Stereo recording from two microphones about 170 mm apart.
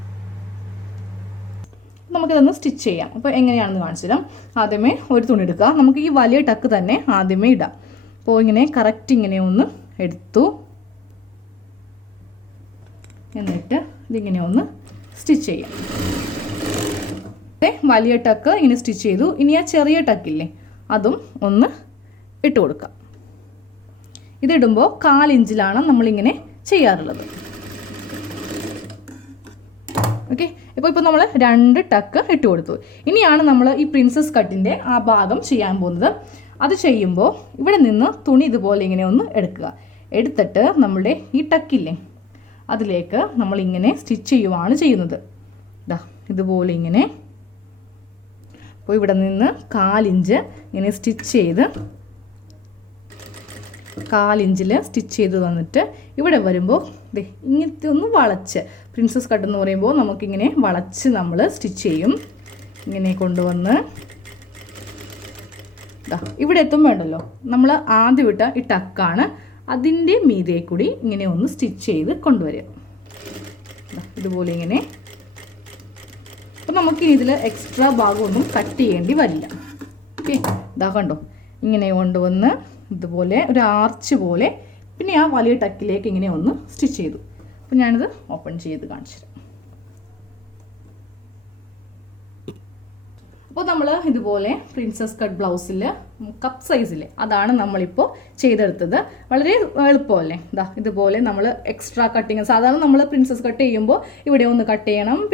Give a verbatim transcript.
നമുക്കിതൊന്ന് സ്റ്റിച്ച് ചെയ്യാം. അപ്പോൾ എങ്ങനെയാണെന്ന് കാണിച്ചു തരാം. ആദ്യമേ ഒരു തുണി എടുക്കുക. നമുക്ക് ഈ വലിയ ടക്ക് തന്നെ ആദ്യമേ ഇടാം. അപ്പോൾ ഇങ്ങനെ കറക്റ്റ് ഇങ്ങനെ ഒന്ന് എടുത്തു, എന്നിട്ട് ഇതിങ്ങനെ ഒന്ന് സ്റ്റിച്ച് ചെയ്യാം. വലിയ ടക്ക് ഇങ്ങനെ സ്റ്റിച്ച് ചെയ്തു. ഇനി ആ ചെറിയ ടക്കില്ലേ അതും ഒന്ന് ഇട്ട് കൊടുക്കാം. ഇതിടുമ്പോൾ കാലിഞ്ചിലാണ് നമ്മളിങ്ങനെ ചെയ്യാറുള്ളത്. ഓക്കെ, ഇപ്പോൾ ഇപ്പോൾ നമ്മൾ രണ്ട് ടക്ക് ഇട്ട് കൊടുത്തു. ഇനിയാണ് നമ്മൾ ഈ പ്രിൻസസ് കട്ടിൻ്റെ ആ ഭാഗം ചെയ്യാൻ പോകുന്നത്. അത് ചെയ്യുമ്പോൾ ഇവിടെ നിന്ന് തുണി ഇതുപോലെ ഇങ്ങനെ ഒന്ന് എടുക്കുക. എടുത്തിട്ട് നമ്മളുടെ ഈ ടക്കില്ലേ അതിലേക്ക് നമ്മളിങ്ങനെ സ്റ്റിച്ച് ചെയ്യുവാണ് ചെയ്യുന്നത്. ഇതാ ഇതുപോലെ ഇങ്ങനെ. അപ്പോൾ ഇവിടെ നിന്ന് കാലിഞ്ച് ഇങ്ങനെ സ്റ്റിച്ച് ചെയ്ത് കാലിഞ്ചിൽ സ്റ്റിച്ച് ചെയ്ത് വന്നിട്ട് ഇവിടെ വരുമ്പോൾ ദേ ഇങ്ങനത്തെ ഒന്ന് വളച്ച്, പ്രിൻസസ് കട്ട് എന്ന് പറയുമ്പോൾ നമുക്കിങ്ങനെ വളച്ച് നമ്മൾ സ്റ്റിച്ച് ചെയ്യും. ഇങ്ങനെ കൊണ്ടുവന്ന് ഇവിടെ എത്തും വേണ്ടല്ലോ, നമ്മൾ ആദ്യം ഇട്ട ഈ ടക്കാണ് അതിൻ്റെ മീതെ കൂടി ഇങ്ങനെ ഒന്ന് സ്റ്റിച്ച് ചെയ്ത് കൊണ്ടുവരിക. ഇതുപോലെ ഇങ്ങനെ. അപ്പം നമുക്ക് ഇതിൽ എക്സ്ട്രാ ഭാഗമൊന്നും കട്ട് ചെയ്യേണ്ടി വരില്ല. ഓക്കെ, ഇതാ കണ്ടോ, ഇങ്ങനെ കൊണ്ടുവന്ന് ഇതുപോലെ ഒരു ആർച്ച് പോലെ പിന്നെ ആ വലിയ ടക്കിലേക്ക് ഇങ്ങനെ ഒന്ന് സ്റ്റിച്ച് ചെയ്തു. അപ്പം ഞാനിത് ഓപ്പൺ ചെയ്ത് കാണിച്ചു തരാം. അപ്പോൾ നമ്മൾ ഇതുപോലെ പ്രിൻസസ് കട്ട് ബ്ലൗസിൽ കപ്പ് സൈസിൽ അതാണ് നമ്മളിപ്പോൾ ചെയ്തെടുത്തത്. വളരെ എളുപ്പമല്ലേ? ഇതാ ഇതുപോലെ നമ്മൾ എക്സ്ട്രാ കട്ടിങ്, സാധാരണ നമ്മൾ പ്രിൻസസ് കട്ട് ചെയ്യുമ്പോൾ ഇവിടെ ഒന്ന് കട്ട് ചെയ്യണം,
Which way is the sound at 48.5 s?
60° left (ahead or behind).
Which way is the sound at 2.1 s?
45° left (ahead or behind).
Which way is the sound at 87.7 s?
70° left (ahead or behind).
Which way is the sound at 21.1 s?
60° left (ahead or behind).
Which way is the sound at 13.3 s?
50° left (ahead or behind).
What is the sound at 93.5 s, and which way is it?
Speech, 55° left (ahead or behind).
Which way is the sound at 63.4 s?
50° left (ahead or behind).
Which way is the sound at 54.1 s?
60° left (ahead or behind).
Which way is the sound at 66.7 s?
40° left (ahead or behind).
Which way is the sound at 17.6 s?
55° left (ahead or behind).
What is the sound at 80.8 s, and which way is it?
Speech, 55° left (ahead or behind).